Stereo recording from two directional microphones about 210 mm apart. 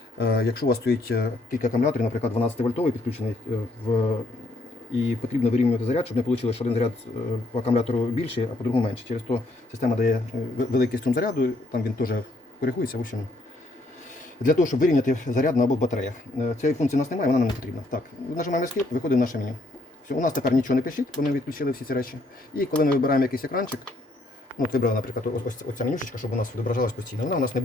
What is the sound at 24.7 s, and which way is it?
A man's voice, 45° left (ahead or behind).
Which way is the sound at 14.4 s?
40° left (ahead or behind).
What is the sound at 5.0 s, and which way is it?
Speech, 30° left (ahead or behind).